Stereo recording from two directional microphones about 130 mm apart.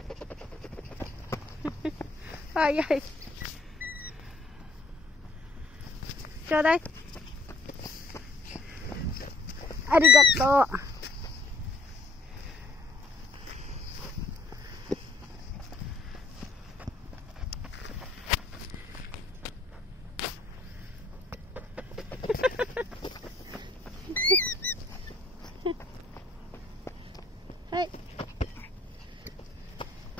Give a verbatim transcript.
Ôi ơi. Cho đây. Arigato.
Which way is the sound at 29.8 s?
40° left (ahead or behind).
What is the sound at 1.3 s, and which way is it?
Clip-clop, 20° left (ahead or behind).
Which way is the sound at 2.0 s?
15° left (ahead or behind).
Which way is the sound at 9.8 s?
15° right (ahead or behind).